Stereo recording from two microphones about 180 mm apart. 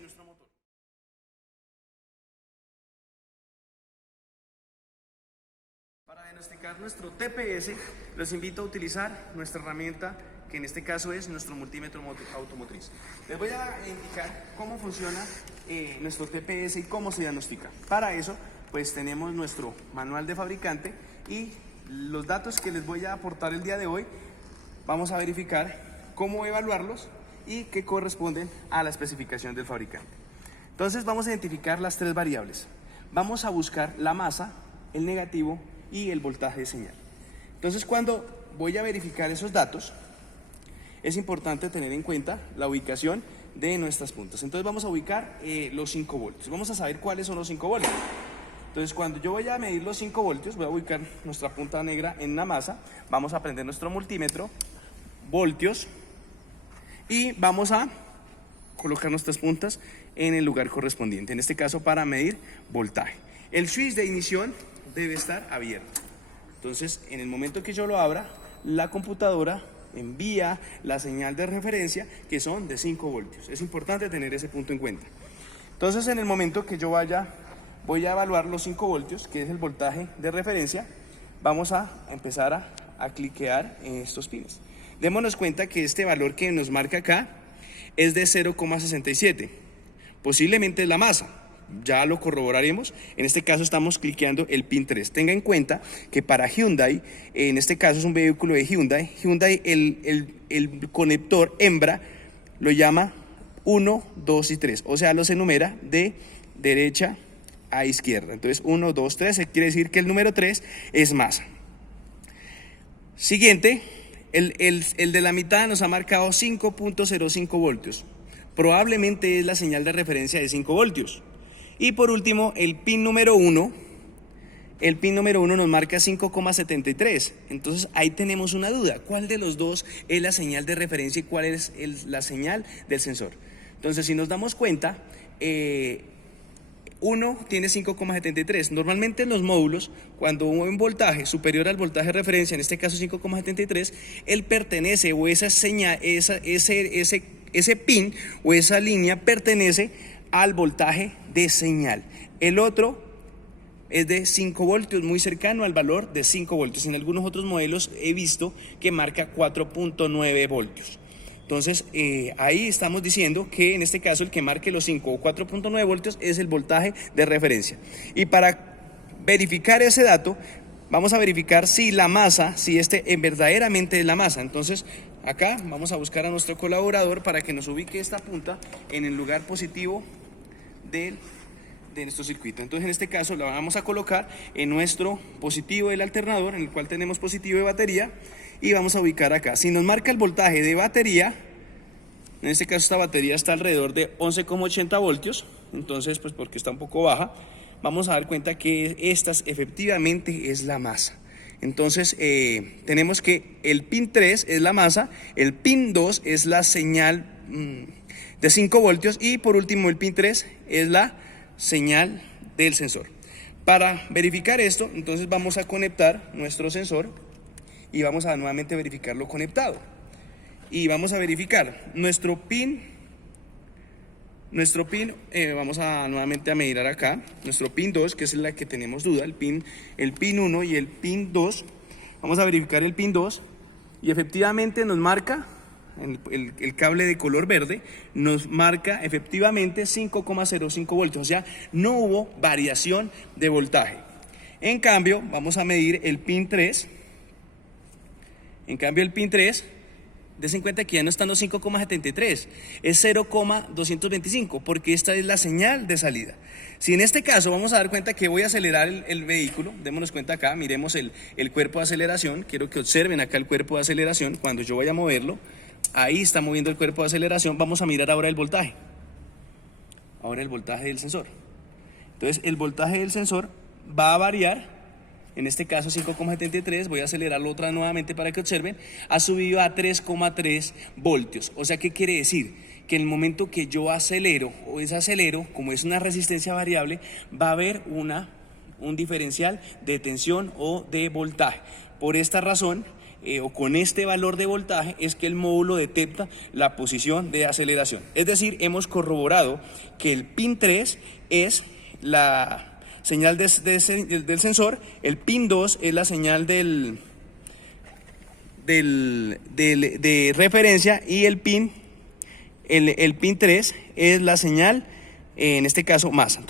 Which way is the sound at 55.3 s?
45° left (ahead or behind).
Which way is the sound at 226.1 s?
55° left (ahead or behind).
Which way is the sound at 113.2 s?
50° left (ahead or behind).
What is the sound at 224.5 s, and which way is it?
A man's voice, 75° left (ahead or behind).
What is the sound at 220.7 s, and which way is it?
A man's voice, 60° left (ahead or behind).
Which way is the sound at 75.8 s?
20° left (ahead or behind).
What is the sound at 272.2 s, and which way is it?
A man's voice, 35° left (ahead or behind).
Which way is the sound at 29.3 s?
15° left (ahead or behind).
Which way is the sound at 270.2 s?
50° left (ahead or behind).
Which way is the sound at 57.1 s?
65° left (ahead or behind).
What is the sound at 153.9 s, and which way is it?
Speech, 60° left (ahead or behind).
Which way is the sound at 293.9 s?
40° left (ahead or behind).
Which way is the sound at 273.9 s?
40° left (ahead or behind).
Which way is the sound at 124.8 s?
50° left (ahead or behind).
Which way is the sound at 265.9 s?
65° left (ahead or behind).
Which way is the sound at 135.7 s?
60° left (ahead or behind).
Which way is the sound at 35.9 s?
45° left (ahead or behind).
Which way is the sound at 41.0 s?
30° left (ahead or behind).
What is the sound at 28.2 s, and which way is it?
Speech, 20° left (ahead or behind).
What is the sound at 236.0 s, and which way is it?
A man's voice, 40° left (ahead or behind).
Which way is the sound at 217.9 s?
90° left.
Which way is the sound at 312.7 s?
50° left (ahead or behind).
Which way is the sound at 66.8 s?
45° left (ahead or behind).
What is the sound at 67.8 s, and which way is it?
Speech, 40° left (ahead or behind).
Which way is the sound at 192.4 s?
65° left (ahead or behind).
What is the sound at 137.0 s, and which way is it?
Speech, 65° left (ahead or behind).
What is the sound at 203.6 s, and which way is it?
A man's voice, 75° left (ahead or behind).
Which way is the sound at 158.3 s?
45° left (ahead or behind).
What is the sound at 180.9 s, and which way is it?
A man's voice, 45° left (ahead or behind).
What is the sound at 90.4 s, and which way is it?
A man's voice, 55° left (ahead or behind).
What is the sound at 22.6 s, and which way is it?
A man's voice, 20° left (ahead or behind).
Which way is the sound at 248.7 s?
55° left (ahead or behind).